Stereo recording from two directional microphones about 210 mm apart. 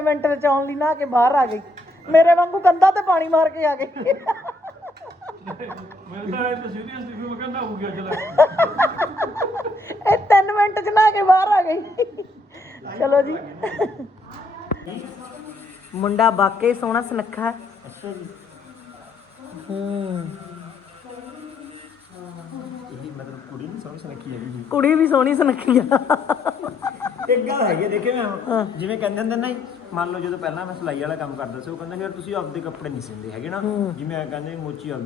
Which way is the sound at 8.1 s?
10° left (ahead or behind).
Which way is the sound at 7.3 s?
35° right (ahead or behind).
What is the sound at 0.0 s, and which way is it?
A woman's voice, 10° left (ahead or behind).